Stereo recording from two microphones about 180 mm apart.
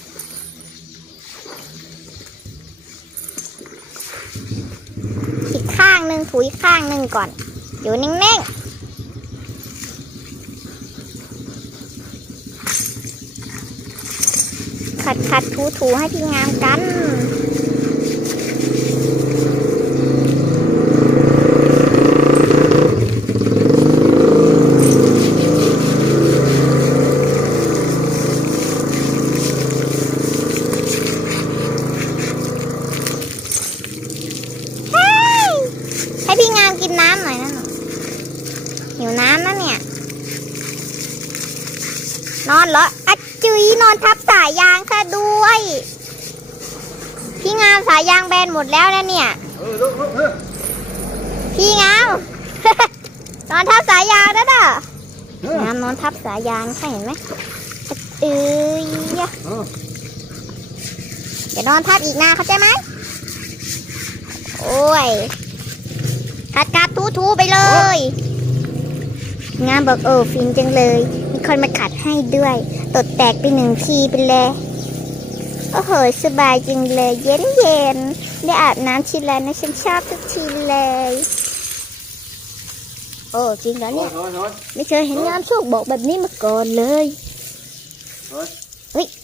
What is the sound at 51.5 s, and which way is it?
Speech, 5° right (ahead or behind).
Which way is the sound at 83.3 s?
25° left (ahead or behind).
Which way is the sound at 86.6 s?
15° right (ahead or behind).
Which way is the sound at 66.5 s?
5° left (ahead or behind).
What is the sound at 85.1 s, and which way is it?
Speech, 20° right (ahead or behind).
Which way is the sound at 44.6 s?
5° right (ahead or behind).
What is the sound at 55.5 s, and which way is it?
A child's voice, centre (ahead or behind).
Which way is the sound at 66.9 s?
5° left (ahead or behind).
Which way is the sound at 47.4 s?
5° right (ahead or behind).